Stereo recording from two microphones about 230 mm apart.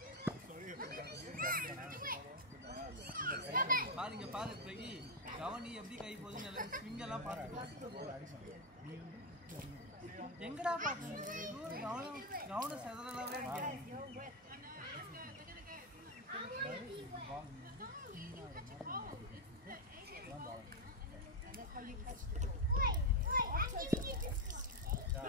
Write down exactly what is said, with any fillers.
பாருங்க பாரு பிரகி கவனி எப்படி கை போகுதுன்னு எல்லாம் ஸ்விங் எல்லாம் பார்த்து எங்கடா பார்த்து கவனம் கவனம் செதறலாவே That's how you catch the ball. Wait, wait, I'm giving you this one, okay?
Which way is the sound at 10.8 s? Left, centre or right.
Right.